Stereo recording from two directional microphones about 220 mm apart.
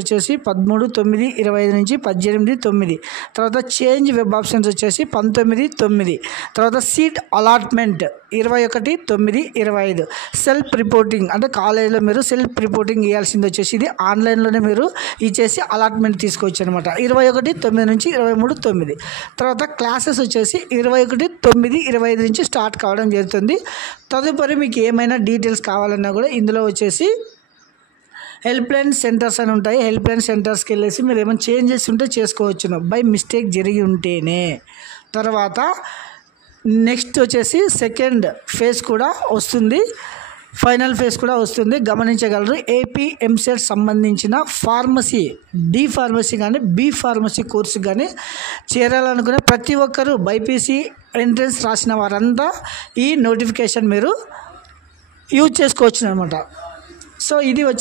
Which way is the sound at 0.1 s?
45° right (ahead or behind).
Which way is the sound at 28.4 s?
45° right (ahead or behind).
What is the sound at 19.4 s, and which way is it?
Speech, 45° right (ahead or behind).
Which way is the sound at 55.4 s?
50° right (ahead or behind).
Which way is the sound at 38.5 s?
50° right (ahead or behind).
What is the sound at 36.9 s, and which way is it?
Speech, 50° right (ahead or behind).